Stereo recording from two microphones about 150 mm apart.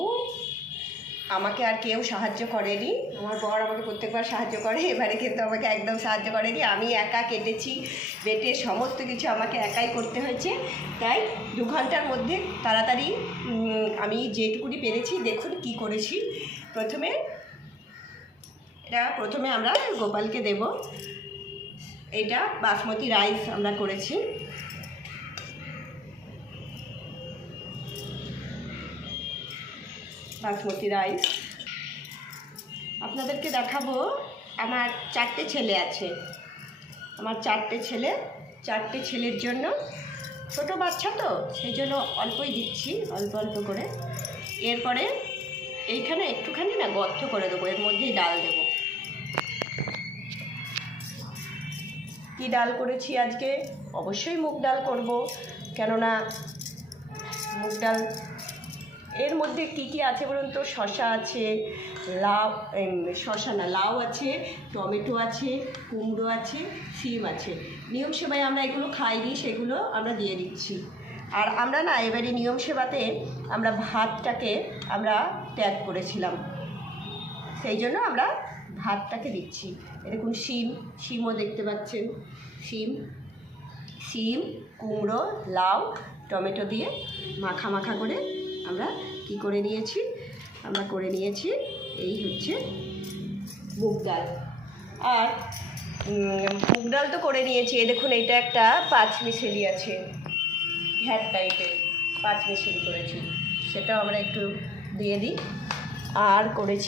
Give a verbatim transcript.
আমাকে আর কেউ সাহায্য করেনি, আমার বর আমাকে প্রত্যেকবার সাহায্য করে, এবারে কিন্তু আমাকে একদম সাহায্য করেনি। আমি একা কেটেছি, বেটে সমস্ত কিছু আমাকে একাই করতে হয়েছে। তাই দু ঘন্টার মধ্যে তাড়াতাড়ি আমি যেটুকুনি পেরেছি দেখুন কি করেছি। প্রথমে এটা প্রথমে আমরা গোপালকে দেব, এটা বাসমতি রাইস আমরা করেছি। বাসমতি রাইস আপনাদেরকে দেখাবো। আমার চারটে ছেলে আছে, আমার চারটে ছেলে চারটে ছেলের জন্য ছোটো বাচ্চা তো সেই জন্য অল্পই দিচ্ছি, অল্প অল্প করে। এরপরে এইখানে একটুখানি না গর্ত করে দেবো, এর মধ্যেই ডাল দেব। কি ডাল করেছি আজকে? অবশ্যই মুগ ডাল করব, কেননা মুগ ডাল এর মধ্যে কী কী আছে বলুন তো? শসা আছে, লাউ শসা না লাউ আছে, টমেটো আছে, কুমড়ো আছে, সিম আছে। নিয়ম সেবায় আমরা এগুলো খাইনি, সেগুলো আমরা দিয়ে দিচ্ছি। আর আমরা না এবারে নিয়ম সেবাতে আমরা ভাতটাকে আমরা ত্যাগ করেছিলাম, সেই জন্য আমরা ভাতটাকে দিচ্ছি। দেখুন সিম, সিমও দেখতে পাচ্ছেন, সিম সিম কুমড়ো, লাউ, টমেটো দিয়ে মাখা মাখা করে আমরা কি করে নিয়েছি, আমরা করে নিয়েছি এই হচ্ছে মুগ ডাল। আর মুগ ডাল তো করে নিয়েছি। এই দেখুন এটা একটা পাঁচ মিশেলি আছে, ঘ্যাট টাইপের পাঁচ মিশেলি করেছি, সেটাও আমরা একটু দিয়ে দিই। আর করেছি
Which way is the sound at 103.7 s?
25° right (ahead or behind).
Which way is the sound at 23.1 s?
10° right (ahead or behind).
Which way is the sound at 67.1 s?
35° right (ahead or behind).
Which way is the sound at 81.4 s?
30° right (ahead or behind).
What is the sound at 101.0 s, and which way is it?
Speech, 60° right (ahead or behind).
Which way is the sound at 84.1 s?
10° right (ahead or behind).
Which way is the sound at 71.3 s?
5° right (ahead or behind).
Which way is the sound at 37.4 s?
5° right (ahead or behind).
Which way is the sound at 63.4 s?
35° right (ahead or behind).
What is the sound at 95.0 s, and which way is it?
Speech, 45° right (ahead or behind).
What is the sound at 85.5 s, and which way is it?
A woman's voice, 10° right (ahead or behind).